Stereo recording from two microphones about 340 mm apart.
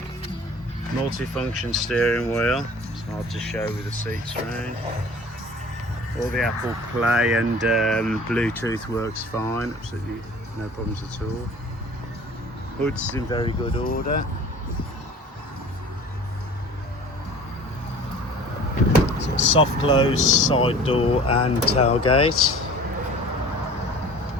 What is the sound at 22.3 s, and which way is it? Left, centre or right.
Speech, left.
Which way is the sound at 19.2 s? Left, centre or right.
Left.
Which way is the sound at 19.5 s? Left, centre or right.
Centre.